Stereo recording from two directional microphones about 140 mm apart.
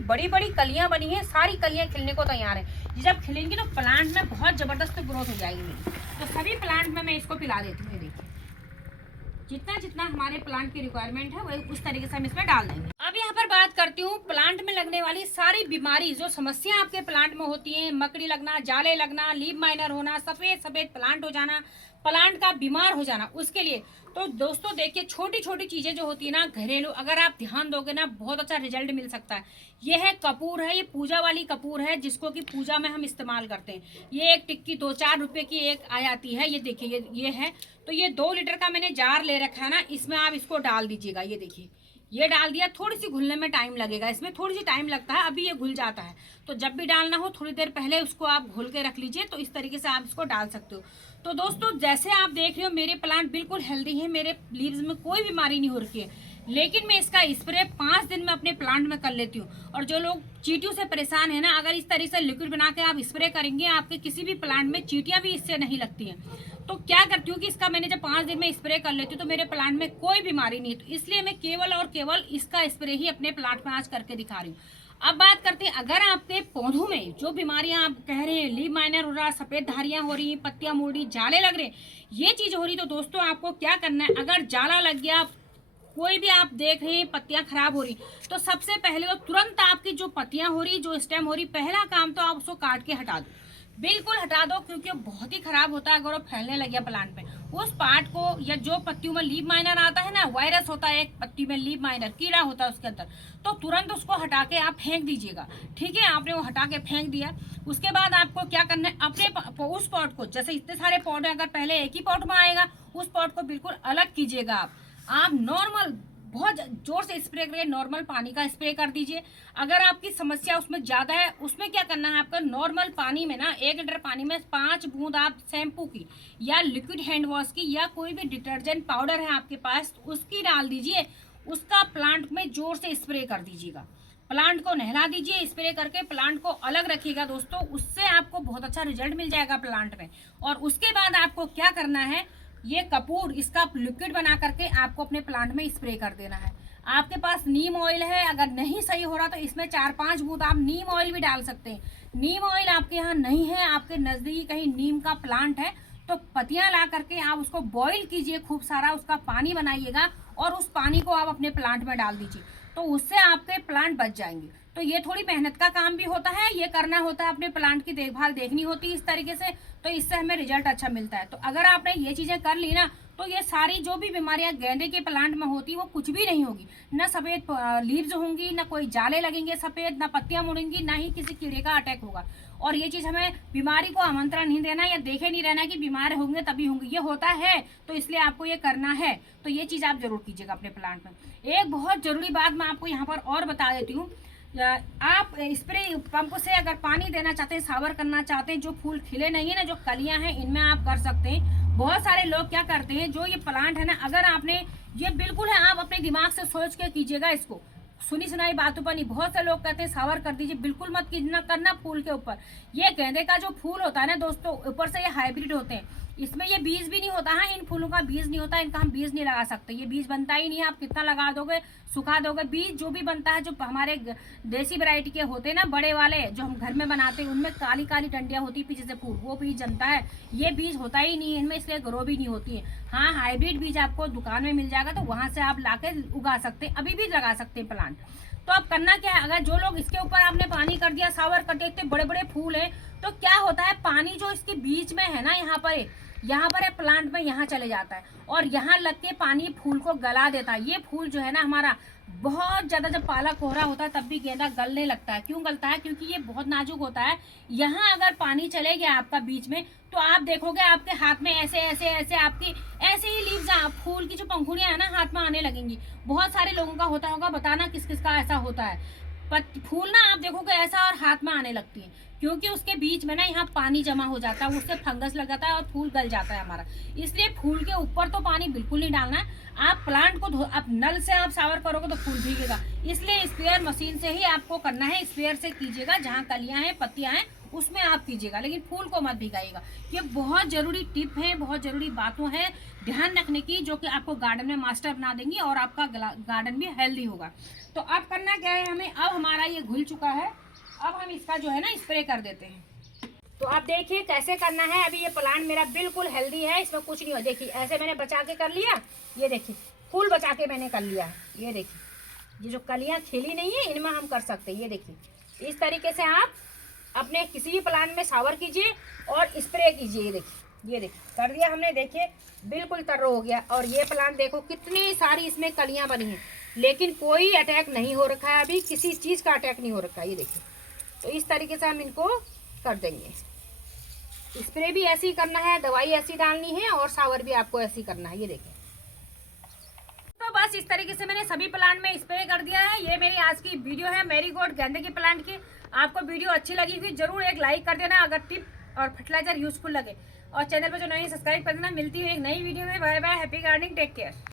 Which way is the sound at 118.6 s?
5° right (ahead or behind).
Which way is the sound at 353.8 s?
10° right (ahead or behind).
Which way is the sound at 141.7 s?
10° right (ahead or behind).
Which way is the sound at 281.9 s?
30° right (ahead or behind).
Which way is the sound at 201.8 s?
10° right (ahead or behind).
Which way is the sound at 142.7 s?
Centre (ahead or behind).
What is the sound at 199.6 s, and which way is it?
Speech, 5° right (ahead or behind).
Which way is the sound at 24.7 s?
10° right (ahead or behind).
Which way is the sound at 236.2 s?
25° right (ahead or behind).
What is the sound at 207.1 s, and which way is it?
A woman's voice, 20° right (ahead or behind).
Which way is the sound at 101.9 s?
45° right (ahead or behind).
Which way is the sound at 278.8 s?
40° right (ahead or behind).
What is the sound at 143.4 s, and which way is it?
Speech, 15° right (ahead or behind).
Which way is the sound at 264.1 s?
35° right (ahead or behind).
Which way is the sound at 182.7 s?
20° right (ahead or behind).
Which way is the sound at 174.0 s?
20° right (ahead or behind).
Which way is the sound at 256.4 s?
35° right (ahead or behind).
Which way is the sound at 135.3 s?
10° right (ahead or behind).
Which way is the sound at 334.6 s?
90° right.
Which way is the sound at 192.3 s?
20° right (ahead or behind).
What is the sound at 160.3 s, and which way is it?
A woman's voice, 10° right (ahead or behind).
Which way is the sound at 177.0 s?
20° right (ahead or behind).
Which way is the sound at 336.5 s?
90° right.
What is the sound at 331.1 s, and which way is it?
A woman's voice, 70° right (ahead or behind).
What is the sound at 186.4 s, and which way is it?
A woman's voice, 5° right (ahead or behind).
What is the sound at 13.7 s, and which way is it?
A woman's voice, 10° right (ahead or behind).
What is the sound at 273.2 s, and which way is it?
A woman's voice, 40° right (ahead or behind).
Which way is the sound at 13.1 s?
10° right (ahead or behind).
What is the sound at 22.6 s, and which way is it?
A woman's voice, 10° right (ahead or behind).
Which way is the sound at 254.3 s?
35° right (ahead or behind).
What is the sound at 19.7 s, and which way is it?
Speech, 45° right (ahead or behind).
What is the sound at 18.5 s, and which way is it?
Speech, 45° right (ahead or behind).